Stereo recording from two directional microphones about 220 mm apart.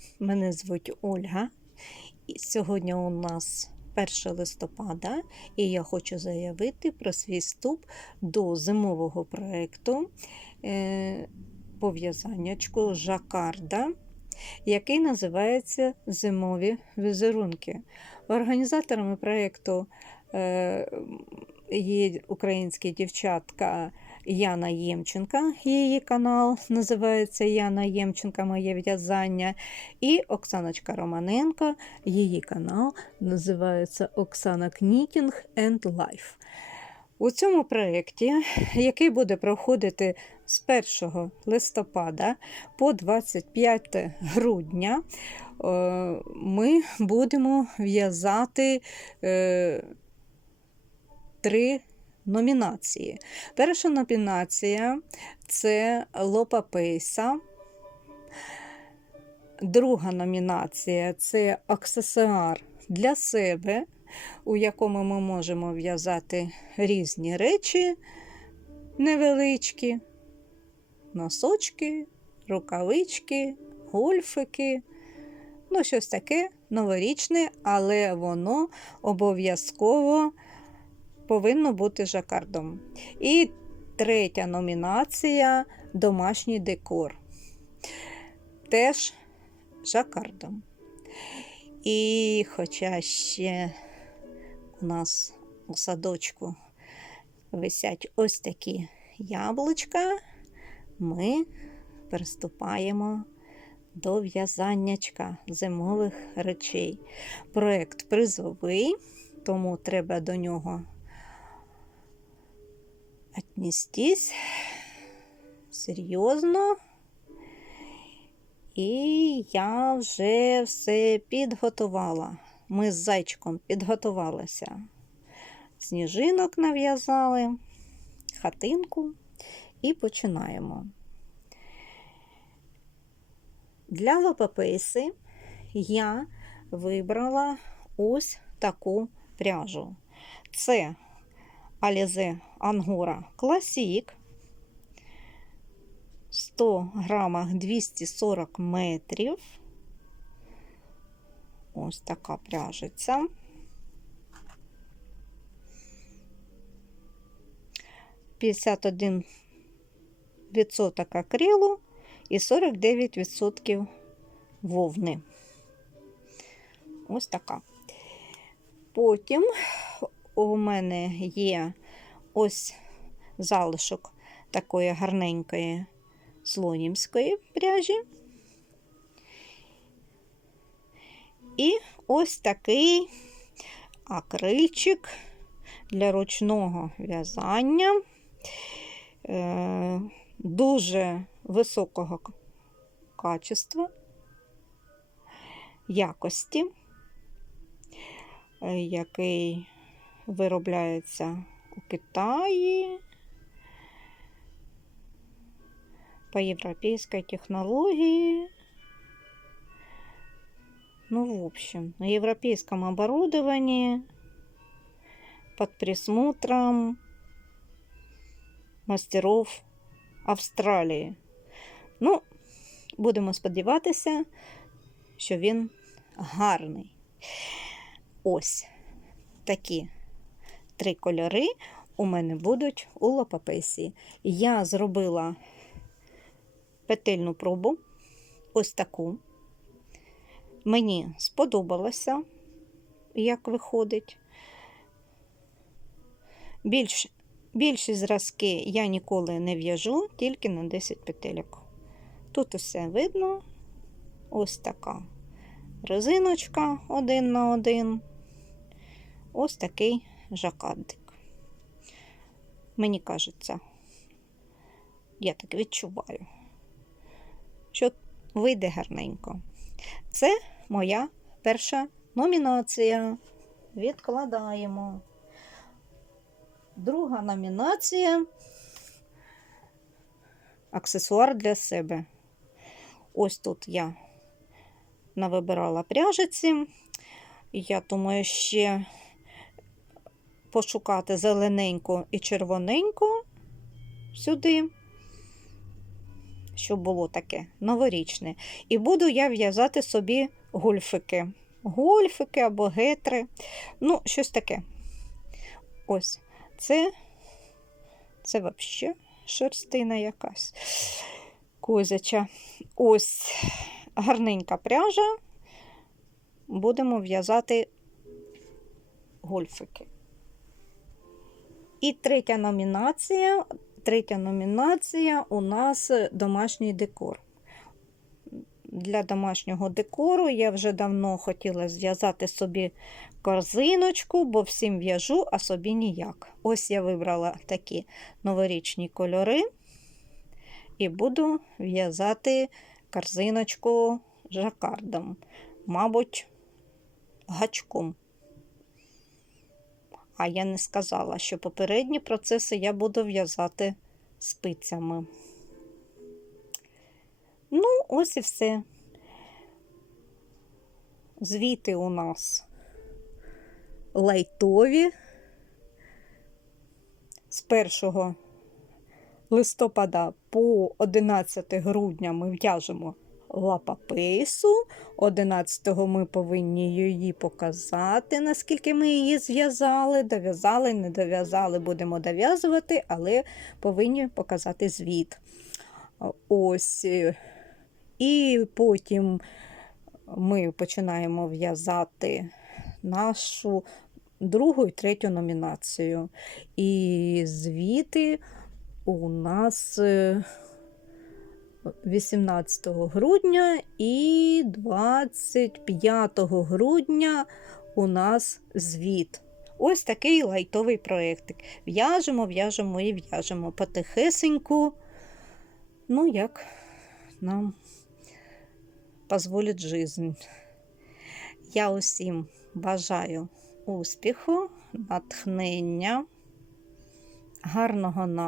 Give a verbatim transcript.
Мене звуть Ольга. Сьогодні у нас перше листопада, і я хочу заявити про свій вступ до зимового проєкту по в'язаннячку жакарда, який називається «Зимові візерунки». Організаторами проєкту є українська дівчатка Яна Ємченка, її канал називається Яна Ємченка «Моє в'язання», і Оксаночка Романенко, її канал називається Оксана Knitting and Life. У цьому проєкті, який буде проходити з першого листопада по двадцять п'яте грудня, ми будемо в'язати три номінації. Перша номінація – це лопапейса. Друга номінація – це аксесуар для себе, у якому ми можемо в'язати різні речі невеличкі, носочки, рукавички, гольфики, ну щось таке новорічне, але воно обов'язково повинно бути жакардом. І третя номінація – домашній декор. Теж жакардом. І хоча ще у нас у садочку висять ось такі яблучка, ми приступаємо до в'язаннячка зимових речей. Проєкт призовий, тому треба до нього віднестись серйозно. І я вже все підготувала. Ми з зайчиком підготувалися. Сніжинок нав'язали, хатинку і починаємо. Для лопапейси я вибрала ось таку пряжу. Це Alize Angora Classic. сто грамах двісті сорок метрів. Ось така пряжиця. п'ятдесят один відсоток акрилу і сорок дев'ять відсотків вовни. Ось така. Потім у мене є ось залишок такої гарненької слонімської пряжі. І ось такий акрильчик для ручного в'язання е, дуже високого качества, якості, е, який виробляється у Китаї по європейській технології. Ну, в общем, на европейском оборудовании, под присмотром мастеров Австралії. Ну, будемо сподіватися, що він гарний. Ось такі три кольори у мене будуть у лопапесії. Я зробила петельну пробу, ось таку. Мені сподобалося, як виходить. Більш, більші зразки я ніколи не в'яжу, тільки на десять петельок. Тут усе видно. Ось така резиночка один на один. Ось такий жакардик. Мені кажеться, я так відчуваю, що вийде гарненько. Це моя перша номінація. Відкладаємо. Друга номінація – аксесуар для себе. Ось тут я навибирала пряжиці. Я думаю, ще пошукати зелененьку і червоненьку сюди, щоб було таке новорічне. І буду я в'язати собі гульфики. Гульфики або гетри. Ну, щось таке. Ось. Це, це взагалі шерстина якась козяча. Ось гарненька пряжа. Будемо в'язати гольфики. І третя номінація. Третя номінація у нас домашній декор. Для домашнього декору я вже давно хотіла зв'язати собі корзиночку, бо всім в'яжу, а собі ніяк. Ось я вибрала такі новорічні кольори і буду в'язати корзиночку жакардом, мабуть, гачком. А я не сказала, що попередні процеси я буду в'язати спицями. Ну, ось і все. Звіти у нас лайтові. З першого листопада по одинадцяте грудня ми в'яжемо лапапейсу. одинадцятого ми повинні її показати, наскільки ми її зв'язали. Дов'язали, не дов'язали, будемо дов'язувати, але повинні показати звіт. Ось. І потім ми починаємо в'язати нашу другу і третю номінацію. І звіти у нас вісімнадцятого грудня і двадцять п'ятого грудня у нас звіт. Ось такий лайтовий проєктик. В'яжемо, в'яжемо і в'яжемо потихесеньку, ну як нам дозволить жизнь. Я усім бажаю успіху, натхнення, гарного настрою.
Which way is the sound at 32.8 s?
60° left (ahead or behind).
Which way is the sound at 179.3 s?
5° left (ahead or behind).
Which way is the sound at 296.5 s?
5° left (ahead or behind).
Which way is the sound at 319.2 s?
Centre (ahead or behind).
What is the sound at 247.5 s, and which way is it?
A woman's voice, centre (ahead or behind).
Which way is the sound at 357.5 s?
10° left (ahead or behind).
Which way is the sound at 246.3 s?
Centre (ahead or behind).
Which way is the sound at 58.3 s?
Centre (ahead or behind).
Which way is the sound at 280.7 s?
15° left (ahead or behind).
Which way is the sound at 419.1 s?
Centre (ahead or behind).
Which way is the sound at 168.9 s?
20° left (ahead or behind).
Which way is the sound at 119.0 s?
10° left (ahead or behind).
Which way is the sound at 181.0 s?
Centre (ahead or behind).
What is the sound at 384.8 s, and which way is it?
A woman's voice, 25° left (ahead or behind).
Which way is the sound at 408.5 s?
35° left (ahead or behind).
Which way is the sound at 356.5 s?
10° left (ahead or behind).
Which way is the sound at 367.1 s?
10° left (ahead or behind).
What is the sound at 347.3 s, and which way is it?
Speech, centre (ahead or behind).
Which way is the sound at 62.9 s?
5° left (ahead or behind).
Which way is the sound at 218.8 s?
5° left (ahead or behind).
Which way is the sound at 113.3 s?
Centre (ahead or behind).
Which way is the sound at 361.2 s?
10° left (ahead or behind).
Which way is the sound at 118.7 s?
10° left (ahead or behind).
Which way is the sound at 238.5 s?
5° right (ahead or behind).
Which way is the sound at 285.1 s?
Centre (ahead or behind).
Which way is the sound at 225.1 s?
Centre (ahead or behind).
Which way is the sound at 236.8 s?
Centre (ahead or behind).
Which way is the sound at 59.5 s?
Centre (ahead or behind).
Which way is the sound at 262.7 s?
Centre (ahead or behind).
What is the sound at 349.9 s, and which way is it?
Speech, 5° left (ahead or behind).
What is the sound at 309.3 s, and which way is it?
Speech, 5° left (ahead or behind).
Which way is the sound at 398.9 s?
50° left (ahead or behind).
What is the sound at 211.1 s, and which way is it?
Speech, 5° left (ahead or behind).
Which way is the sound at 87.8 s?
Centre (ahead or behind).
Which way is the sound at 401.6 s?
55° left (ahead or behind).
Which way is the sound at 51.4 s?
Centre (ahead or behind).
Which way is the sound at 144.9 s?
Centre (ahead or behind).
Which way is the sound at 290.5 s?
Centre (ahead or behind).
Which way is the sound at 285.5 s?
Centre (ahead or behind).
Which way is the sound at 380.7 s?
10° left (ahead or behind).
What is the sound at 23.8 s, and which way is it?
Speech, 10° left (ahead or behind).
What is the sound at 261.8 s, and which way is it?
Music, centre (ahead or behind).